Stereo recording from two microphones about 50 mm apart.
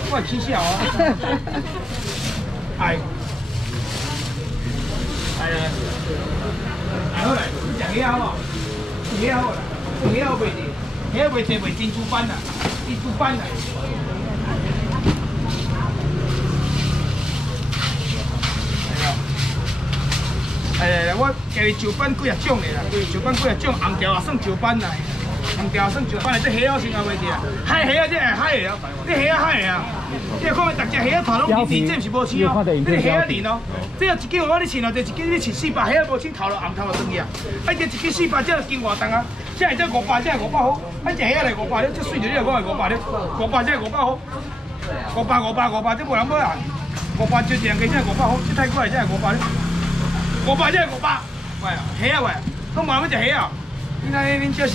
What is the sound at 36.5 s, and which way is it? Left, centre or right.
Speech, centre.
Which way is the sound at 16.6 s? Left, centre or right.
Centre.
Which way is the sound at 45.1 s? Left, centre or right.
Centre.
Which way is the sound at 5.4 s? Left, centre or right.
Centre.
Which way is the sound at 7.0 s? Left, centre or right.
Centre.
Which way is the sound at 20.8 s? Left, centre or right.
Centre.